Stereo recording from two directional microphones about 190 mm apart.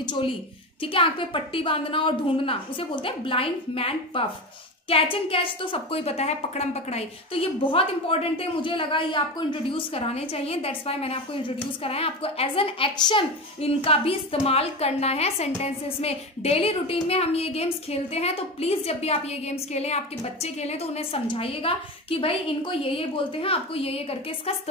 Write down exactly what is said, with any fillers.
चोली, ठीक है, आंख पे पट्टी बांधना और ढूंढना, उसे बोलते हैं blind man puff. Catch and catch तो सबको ही पता है, पकड़म पकड़ाई, तो ये बहुत इंपॉर्टेंट है, मुझे लगा ये आपको इंट्रोड्यूस कराने चाहिए, दैट्स वाई मैंने आपको इंट्रोड्यूस कराया। आपको एज एन एक्शन इनका भी इस्तेमाल करना है सेंटेंसेस में। डेली रूटीन में हम ये गेम्स खेलते हैं, तो प्लीज जब भी आप ये गेम्स खेलें, आपके बच्चे खेलें, तो उन्हें समझाइएगा कि भाई इनको ये ये बोलते हैं, आपको ये ये करके इसका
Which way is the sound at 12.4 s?
30° left (ahead or behind).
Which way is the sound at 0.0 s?
25° left (ahead or behind).